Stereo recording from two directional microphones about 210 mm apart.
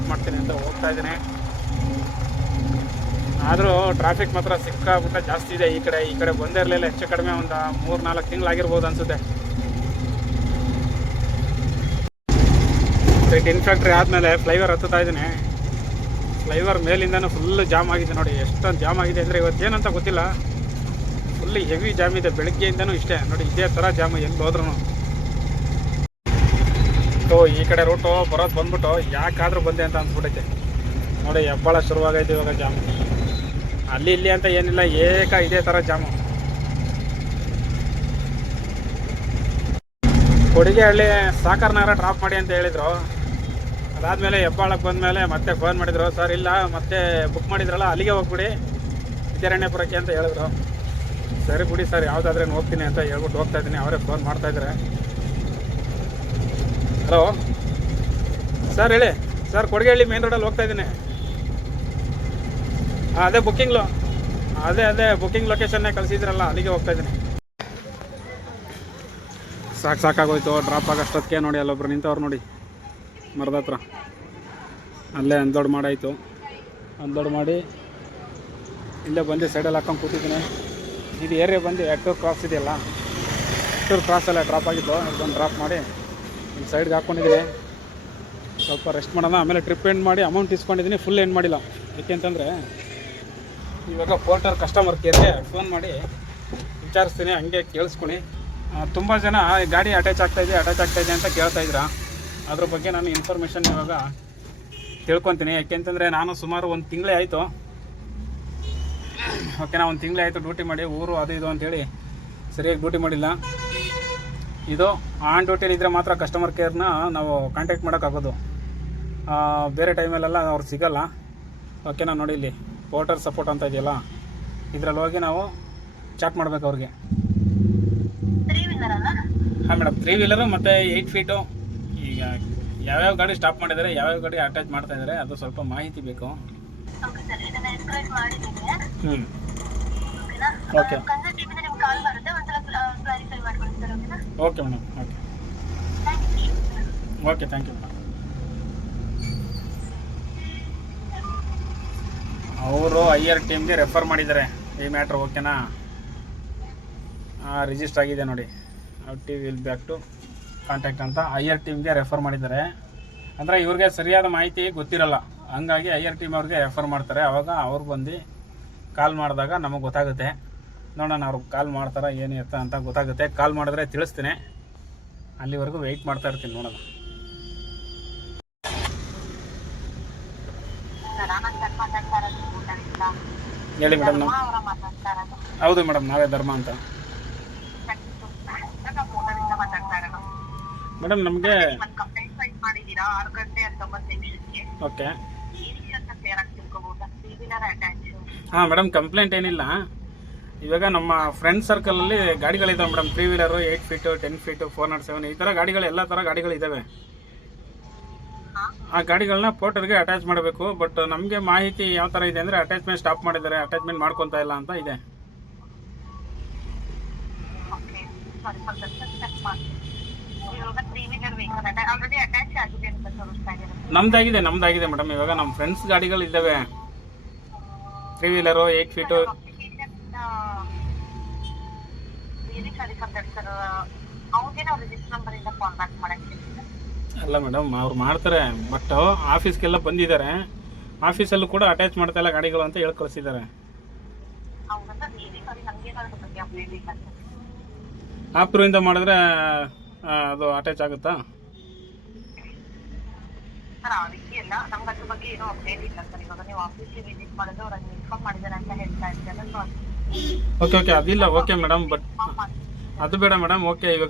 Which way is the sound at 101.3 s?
5° left (ahead or behind).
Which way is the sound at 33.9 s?
25° right (ahead or behind).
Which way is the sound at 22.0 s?
5° left (ahead or behind).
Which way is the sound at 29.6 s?
15° right (ahead or behind).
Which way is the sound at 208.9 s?
15° right (ahead or behind).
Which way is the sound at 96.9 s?
30° left (ahead or behind).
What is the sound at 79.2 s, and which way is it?
Speech, 5° left (ahead or behind).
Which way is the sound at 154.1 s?
15° right (ahead or behind).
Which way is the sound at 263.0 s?
20° right (ahead or behind).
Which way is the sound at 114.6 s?
20° right (ahead or behind).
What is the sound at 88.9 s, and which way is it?
Speech, 25° left (ahead or behind).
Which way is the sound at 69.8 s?
10° left (ahead or behind).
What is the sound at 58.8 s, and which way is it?
Speech, centre (ahead or behind).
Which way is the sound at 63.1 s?
Centre (ahead or behind).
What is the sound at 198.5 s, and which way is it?
Speech, 20° right (ahead or behind).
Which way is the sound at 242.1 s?
30° right (ahead or behind).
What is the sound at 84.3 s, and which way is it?
Speech, 5° left (ahead or behind).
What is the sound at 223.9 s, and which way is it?
A man's voice, 25° right (ahead or behind).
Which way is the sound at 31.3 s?
25° right (ahead or behind).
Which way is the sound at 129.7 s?
30° right (ahead or behind).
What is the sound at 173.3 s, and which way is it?
Speech, centre (ahead or behind).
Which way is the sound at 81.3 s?
10° right (ahead or behind).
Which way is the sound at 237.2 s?
35° right (ahead or behind).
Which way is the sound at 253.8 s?
Centre (ahead or behind).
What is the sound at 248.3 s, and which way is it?
A man's voice, 30° right (ahead or behind).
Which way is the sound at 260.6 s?
25° right (ahead or behind).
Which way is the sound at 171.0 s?
15° right (ahead or behind).